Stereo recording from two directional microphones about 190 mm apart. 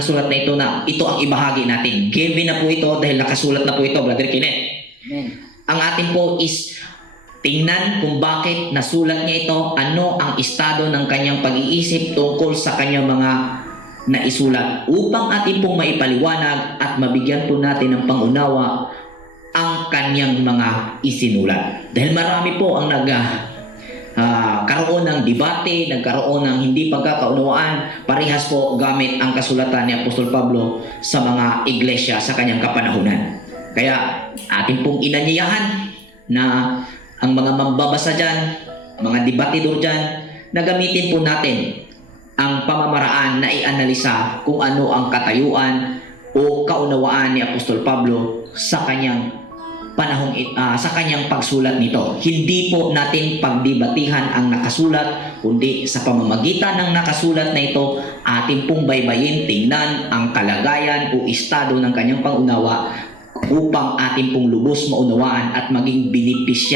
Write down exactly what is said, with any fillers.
sulat na ito na ito ang ibahagi natin. Given na po ito dahil nakasulat na po ito, Brother Kenneth. Amen. Ang atin po is tingnan kung bakit nasulat niya ito, ano ang estado ng kanyang pag-iisip tungkol sa kanyang mga naisulat, upang atin pong maipaliwanag at mabigyan po natin ng pangunawa ang kanyang mga isinulat. Dahil marami po ang nag Uh, karoon ng debate, nagkaroon ng hindi pagkakaunawaan, parehas po gamit ang kasulatan ni Apostol Pablo sa mga iglesia sa kanyang kapanahunan. Kaya atin pong inanyayahan na ang mga mambabasa dyan, mga debatidor dyan, na gamitin po natin ang pamamaraan na i-analisa kung ano ang katayuan o kaunawaan ni Apostol Pablo sa kanyang panahong uh, sa kanyang pagsulat nito. Hindi po natin pagdebatihan ang nakasulat, kundi sa pamamagitan ng nakasulat na ito, atin pong baybayin, tingnan ang kalagayan o estado ng kanyang pangunawa upang atin pong lubos maunawaan at maging benepisya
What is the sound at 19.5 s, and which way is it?
Music, 50° right (ahead or behind).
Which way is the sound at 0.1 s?
50° right (ahead or behind).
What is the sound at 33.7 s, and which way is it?
Speech, 50° right (ahead or behind).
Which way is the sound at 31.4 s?
50° right (ahead or behind).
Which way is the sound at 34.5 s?
50° right (ahead or behind).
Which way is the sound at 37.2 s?
45° right (ahead or behind).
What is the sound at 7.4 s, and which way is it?
A man's voice, 50° right (ahead or behind).